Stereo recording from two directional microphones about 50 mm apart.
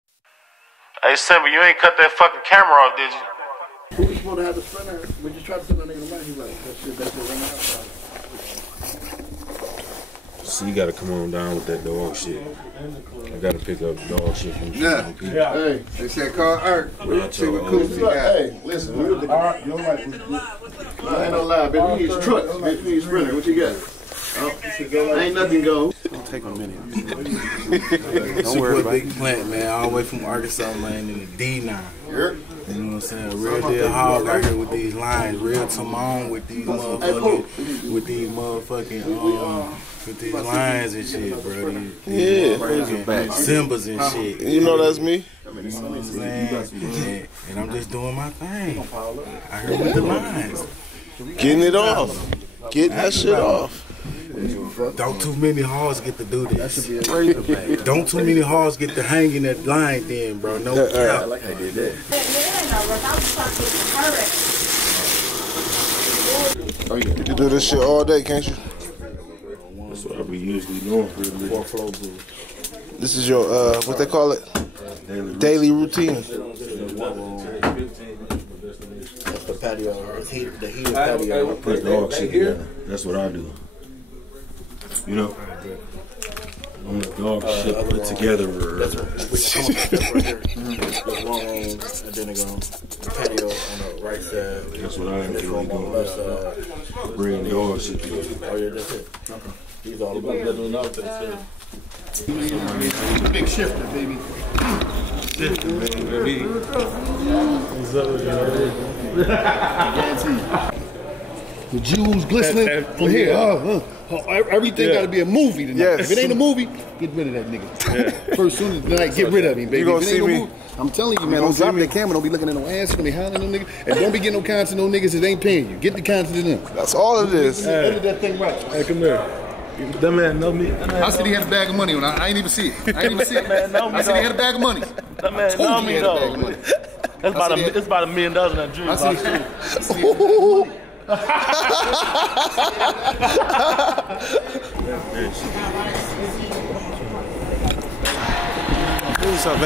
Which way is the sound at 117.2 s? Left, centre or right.
Centre.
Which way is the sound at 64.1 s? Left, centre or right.
Right.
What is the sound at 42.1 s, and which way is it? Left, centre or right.
Speech, centre.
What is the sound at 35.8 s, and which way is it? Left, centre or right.
Speech, centre.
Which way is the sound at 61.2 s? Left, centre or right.
Right.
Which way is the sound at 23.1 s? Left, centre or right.
Centre.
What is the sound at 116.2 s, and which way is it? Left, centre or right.
A man's voice, centre.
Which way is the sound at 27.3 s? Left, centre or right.
Right.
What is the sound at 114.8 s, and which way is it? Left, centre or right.
A man's voice, centre.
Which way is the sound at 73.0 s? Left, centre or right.
Right.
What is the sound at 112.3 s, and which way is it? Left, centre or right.
A man's voice, centre.